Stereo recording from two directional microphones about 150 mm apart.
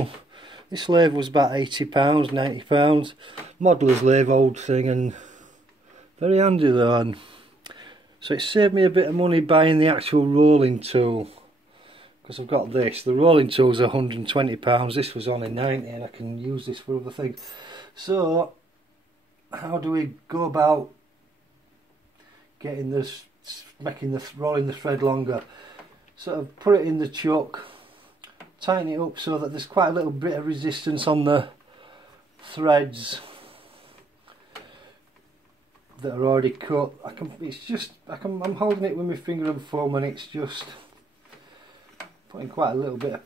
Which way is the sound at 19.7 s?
25° right (ahead or behind).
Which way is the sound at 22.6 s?
25° right (ahead or behind).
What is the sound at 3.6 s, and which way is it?
Speech, 50° right (ahead or behind).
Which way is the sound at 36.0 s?
30° right (ahead or behind).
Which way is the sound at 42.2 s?
30° right (ahead or behind).